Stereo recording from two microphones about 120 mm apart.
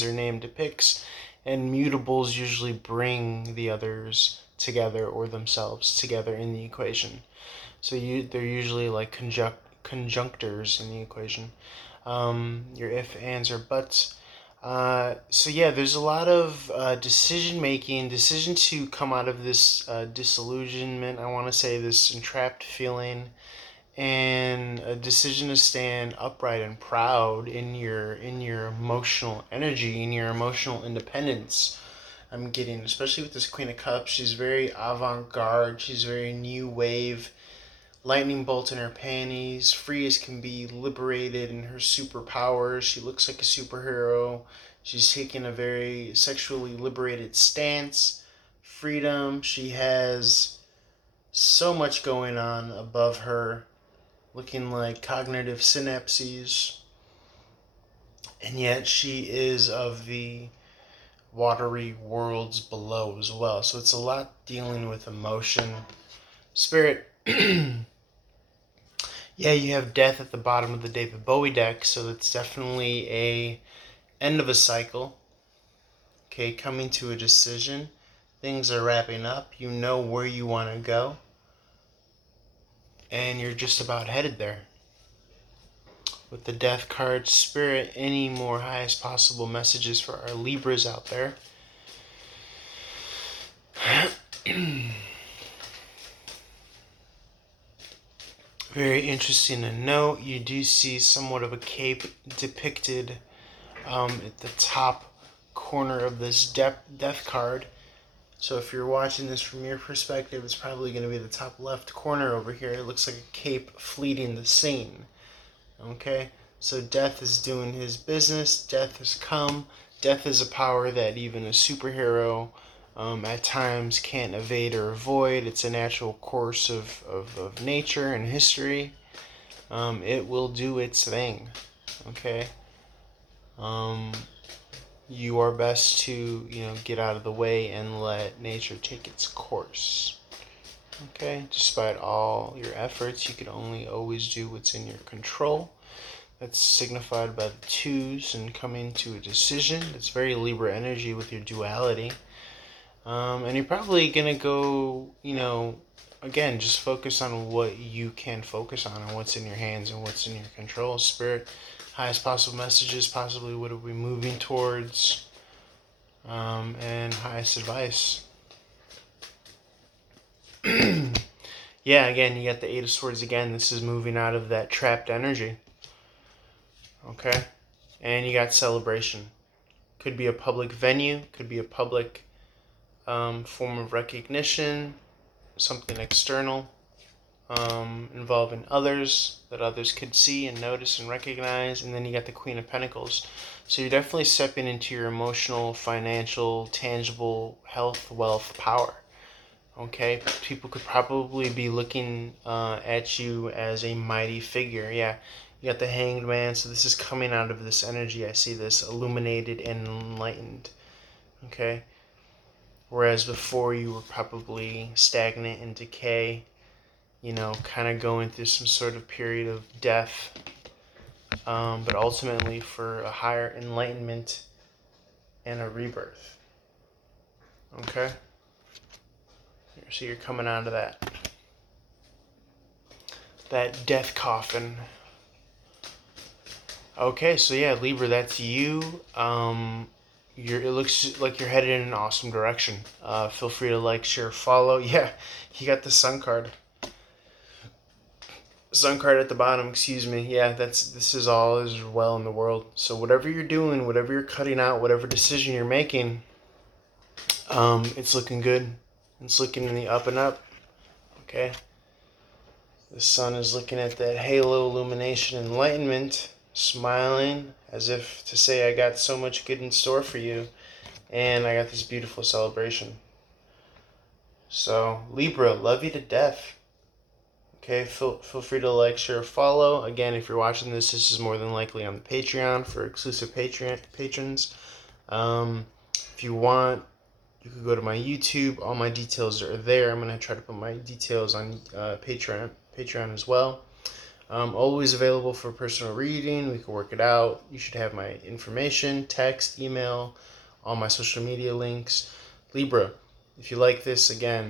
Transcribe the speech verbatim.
their name depicts, and mutables usually bring the others together or themselves together in the equation. So you, they're usually like conjunct, conjunctors in the equation. Um, your if, ands, or buts. Uh, so yeah, there's a lot of uh, decision making, decision to come out of this uh, disillusionment, I want to say this entrapped feeling, and a decision to stand upright and proud in your in your emotional energy, in your emotional independence. I'm getting, especially with this Queen of Cups, she's very avant-garde, she's very new wave, lightning bolt in her panties, free as can be, liberated in her superpowers. She looks like a superhero. She's taking a very sexually liberated stance, freedom. She has so much going on above her, looking like cognitive synapses. And yet she is of the watery worlds below as well. So it's a lot dealing with emotion. Spirit, yeah, you have death at the bottom of the David Bowie deck, so that's definitely a end of a cycle. Okay, coming to a decision. Things are wrapping up. You know where you want to go, and you're just about headed there. With the Death card, Spirit, any more highest possible messages for our Libras out there? Very interesting to note, you do see somewhat of a cape depicted um, at the top corner of this de- Death card. So if you're watching this from your perspective, it's probably going to be the top left corner over here. It looks like a cape fleeting the scene. Okay, so Death is doing his business. Death has come. Death is a power that even a superhero um, at times can't evade or avoid. It's a natural course of, of, of nature and history. Um, it will do its thing. Okay. Um, you are best to, you know, get out of the way and let nature take its course. Okay, despite all your efforts, you can only always do what's in your control. That's signified by the twos and coming to a decision. It's very Libra energy with your duality. Um, and you're probably going to go, you know, again, just focus on what you can focus on and what's in your hands and what's in your control. Spirit, highest possible messages, possibly what are we moving towards? um, and highest advice. Yeah, again, you got the Eight of Swords again. This is moving out of that trapped energy. Okay? And you got celebration. Could be a public venue. Could be a public um, form of recognition. Something external. Um, involving others. That others could see and notice and recognize. And then you got the Queen of Pentacles. So you're definitely stepping into your emotional, financial, tangible, health, wealth, power. Okay, people could probably be looking uh, at you as a mighty figure. Yeah, you got the Hanged Man, so this is coming out of this energy. I see this illuminated and enlightened. Okay, whereas before you were probably stagnant and decay, you know, kind of going through some sort of period of death, um, but ultimately for a higher enlightenment and a rebirth. Okay. So you're coming out of that, that death coffin. Okay, so yeah, Libra, that's you. Um, you're, it looks like you're headed in an awesome direction. Uh, feel free to like, share, follow. Yeah, you got the Sun card. Sun card at the bottom, excuse me. Yeah, that's this is all is well in the world. So whatever you're doing, whatever you're cutting out, whatever decision you're making, um, it's looking good. It's looking in the up and up, okay? The sun is looking at that halo illumination enlightenment, smiling as if to say, I got so much good in store for you, and I got this beautiful celebration. So, Libra, love you to death. Okay, feel, feel free to like, share, follow. Again, if you're watching this, this is more than likely on the Patreon for exclusive Patreon patrons. Um, if you want, you could go to my YouTube. All my details are there. I'm going to try to put my details on uh, Patreon Patreon as well. Um, always available for personal reading. We can work it out. You should have my information, text, email, all my social media links. Libra, if you like this, again,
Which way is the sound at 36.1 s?
10° right (ahead or behind).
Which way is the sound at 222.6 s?
15° right (ahead or behind).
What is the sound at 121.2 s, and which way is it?
Speech, 5° left (ahead or behind).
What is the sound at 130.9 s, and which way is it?
Speech, 10° right (ahead or behind).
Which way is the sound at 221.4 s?
Centre (ahead or behind).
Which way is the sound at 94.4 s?
10° left (ahead or behind).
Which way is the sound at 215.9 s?
15° right (ahead or behind).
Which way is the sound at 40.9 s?
5° right (ahead or behind).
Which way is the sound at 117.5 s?
15° right (ahead or behind).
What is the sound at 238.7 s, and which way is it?
Speech, 5° right (ahead or behind).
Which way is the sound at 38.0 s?
10° right (ahead or behind).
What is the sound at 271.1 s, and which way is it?
Speech, 10° right (ahead or behind).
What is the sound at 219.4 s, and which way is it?
Speech, 10° right (ahead or behind).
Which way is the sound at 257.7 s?
5° left (ahead or behind).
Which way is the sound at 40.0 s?
60° right (ahead or behind).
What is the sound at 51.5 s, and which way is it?
Speech, 10° right (ahead or behind).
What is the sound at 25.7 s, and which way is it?
Speech, 10° right (ahead or behind).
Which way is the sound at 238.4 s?
10° left (ahead or behind).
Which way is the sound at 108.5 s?
15° right (ahead or behind).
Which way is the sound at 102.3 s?
10° right (ahead or behind).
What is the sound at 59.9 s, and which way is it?
Speech, 20° right (ahead or behind).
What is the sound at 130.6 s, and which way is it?
Speech, 5° left (ahead or behind).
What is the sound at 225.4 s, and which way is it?
Speech, 15° right (ahead or behind).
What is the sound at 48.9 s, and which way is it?
Speech, 10° right (ahead or behind).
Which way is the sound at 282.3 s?
15° right (ahead or behind).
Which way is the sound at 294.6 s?
15° right (ahead or behind).